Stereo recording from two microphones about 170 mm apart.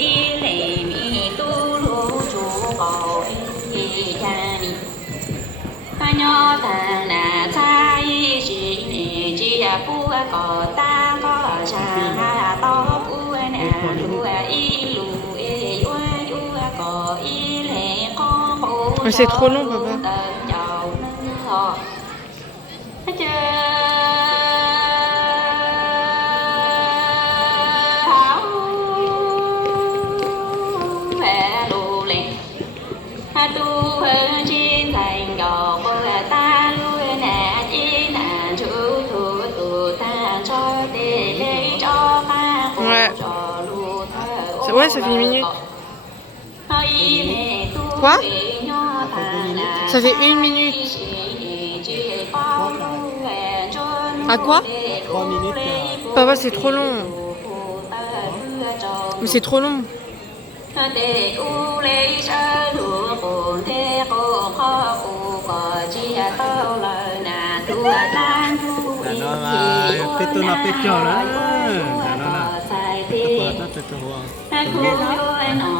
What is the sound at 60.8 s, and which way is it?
A woman's voice, 20° right (ahead or behind).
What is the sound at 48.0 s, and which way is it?
A woman's voice, 15° left (ahead or behind).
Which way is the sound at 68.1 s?
10° left (ahead or behind).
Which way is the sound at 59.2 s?
25° left (ahead or behind).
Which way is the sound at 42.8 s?
10° left (ahead or behind).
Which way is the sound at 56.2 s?
15° left (ahead or behind).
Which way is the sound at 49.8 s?
20° left (ahead or behind).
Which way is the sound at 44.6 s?
10° left (ahead or behind).